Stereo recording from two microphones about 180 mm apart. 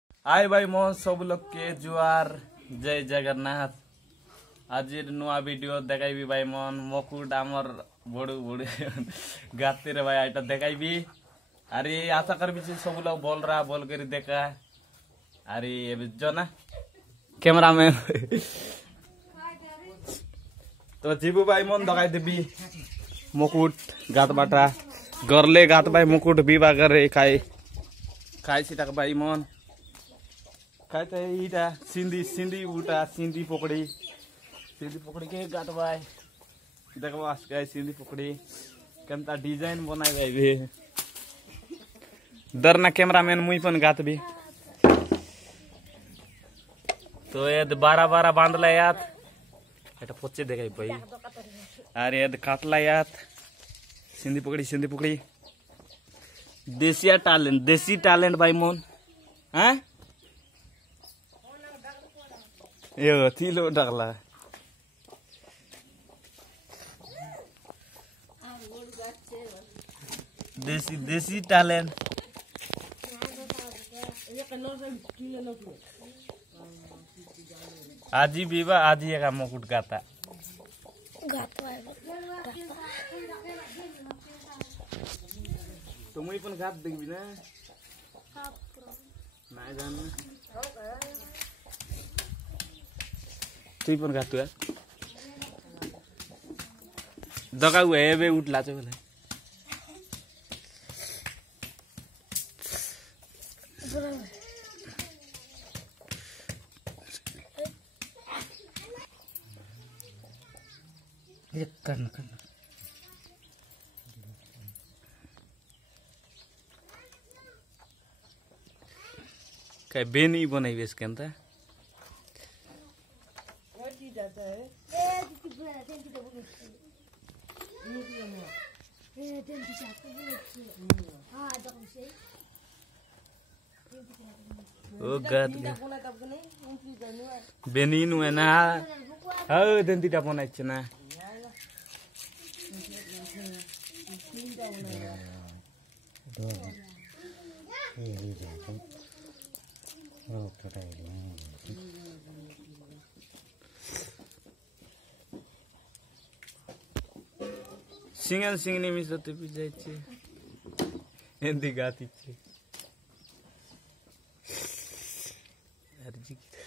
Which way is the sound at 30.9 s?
Centre (ahead or behind).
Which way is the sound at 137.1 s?
10° left (ahead or behind).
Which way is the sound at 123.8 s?
35° right (ahead or behind).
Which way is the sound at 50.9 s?
10° right (ahead or behind).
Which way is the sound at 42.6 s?
5° left (ahead or behind).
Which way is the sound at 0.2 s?
5° left (ahead or behind).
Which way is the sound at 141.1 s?
35° left (ahead or behind).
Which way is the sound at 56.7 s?
25° left (ahead or behind).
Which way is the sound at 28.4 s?
5° left (ahead or behind).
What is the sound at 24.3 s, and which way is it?
Speech, 15° right (ahead or behind).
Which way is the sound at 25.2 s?
5° right (ahead or behind).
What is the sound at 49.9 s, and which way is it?
Speech, centre (ahead or behind).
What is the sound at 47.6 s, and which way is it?
A man's voice, 5° right (ahead or behind).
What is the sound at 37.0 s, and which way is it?
Speech, centre (ahead or behind).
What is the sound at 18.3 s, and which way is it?
Speech, 35° right (ahead or behind).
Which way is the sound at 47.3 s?
5° right (ahead or behind).